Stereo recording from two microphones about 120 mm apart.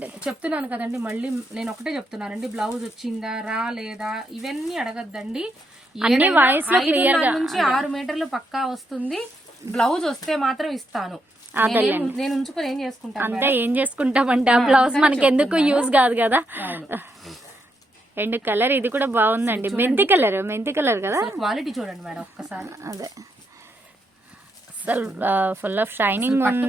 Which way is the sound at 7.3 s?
Centre (ahead or behind).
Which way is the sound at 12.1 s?
Centre (ahead or behind).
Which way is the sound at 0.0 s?
10° right (ahead or behind).